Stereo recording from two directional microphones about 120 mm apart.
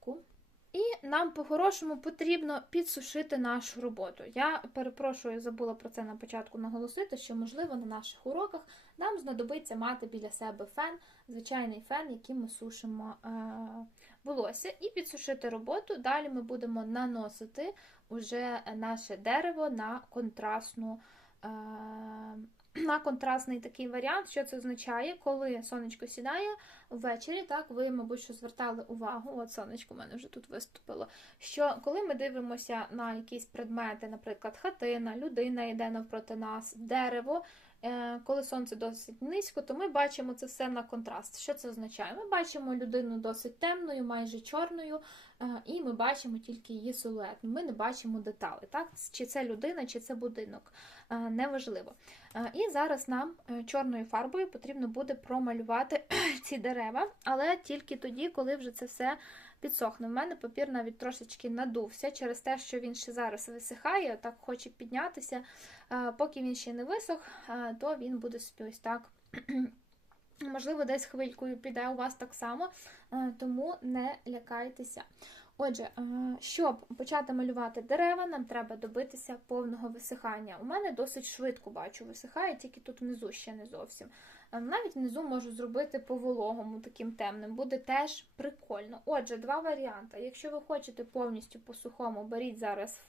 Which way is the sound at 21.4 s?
Centre (ahead or behind).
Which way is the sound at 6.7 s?
35° right (ahead or behind).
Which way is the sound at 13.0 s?
15° right (ahead or behind).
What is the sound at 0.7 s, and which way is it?
Speech, 10° left (ahead or behind).